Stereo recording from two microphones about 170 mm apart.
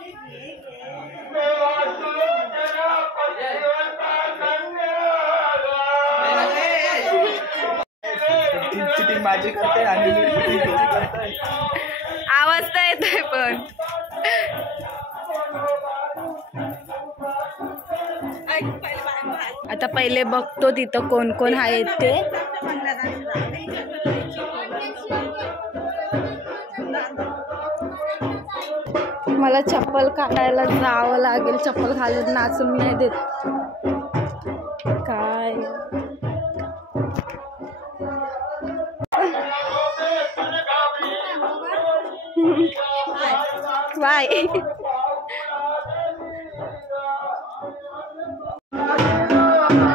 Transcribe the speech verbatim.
Cheating माझी करते आणि आवाज तर येतोय पण आता पहिले बघतो तिथं कोण कोण आहेत ते. मला चप्पल काढायला जावं लागेल, चप्पल घालून नाचून नाही देत काय. बाय.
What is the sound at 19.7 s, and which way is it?
A woman's voice, 5° right (ahead or behind).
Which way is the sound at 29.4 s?
15° right (ahead or behind).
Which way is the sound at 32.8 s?
35° right (ahead or behind).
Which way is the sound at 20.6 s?
15° right (ahead or behind).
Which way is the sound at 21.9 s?
25° left (ahead or behind).